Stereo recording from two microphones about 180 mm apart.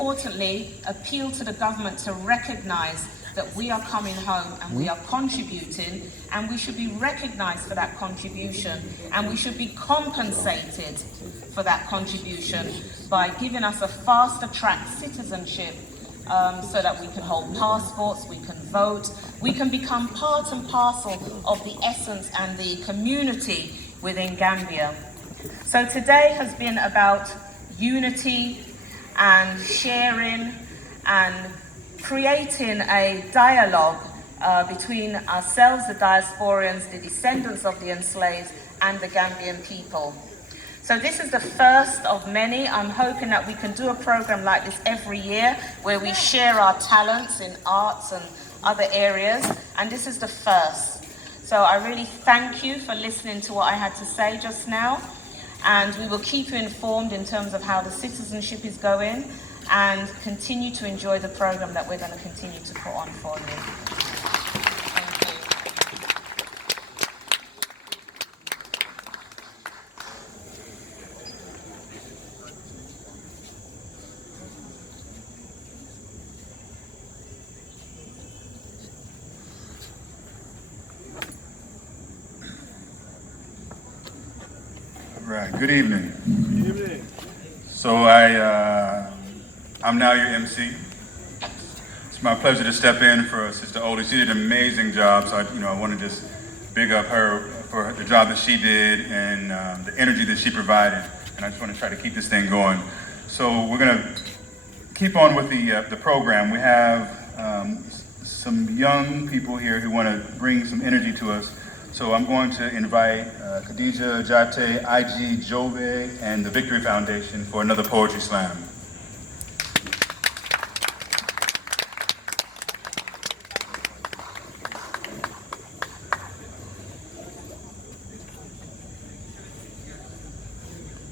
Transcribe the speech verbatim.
Importantly, appeal to the government to recognise that we are coming home and we are contributing, and we should be recognised for that contribution, and we should be compensated for that contribution by giving us a faster track citizenship um, so that we can hold passports, we can vote, we can become part and parcel of the essence and the community within Gambia. So today has been about unity and sharing and creating a dialogue uh, between ourselves, the diasporans, the descendants of the enslaved, and the Gambian people. So this is the first of many. I'm hoping that we can do a program like this every year where we share our talents in arts and other areas, and this is the first. So I really thank you for listening to what I had to say just now, and we will keep you informed in terms of how the citizenship is going, and continue to enjoy the program that we're going to continue to put on for you. Thank you. Right. Good evening. Good evening. So I. Uh, I'm now your M C. It's my pleasure to step in for Sister Oldie. She did an amazing job, so I, you know, I want to just big up her for the job that she did and um, the energy that she provided. And I just want to try to keep this thing going. So we're going to keep on with the uh, the program. We have um, some young people here who want to bring some energy to us. So I'm going to invite uh, Khadija Jate, I G Jove, and the Victory Foundation for another poetry slam.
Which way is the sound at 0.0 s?
20° right (ahead or behind).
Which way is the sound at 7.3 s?
15° right (ahead or behind).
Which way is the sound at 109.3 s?
15° right (ahead or behind).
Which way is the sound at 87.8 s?
10° right (ahead or behind).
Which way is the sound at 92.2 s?
10° right (ahead or behind).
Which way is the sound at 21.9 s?
25° right (ahead or behind).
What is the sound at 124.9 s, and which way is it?
Horse, 5° left (ahead or behind).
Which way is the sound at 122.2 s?
40° right (ahead or behind).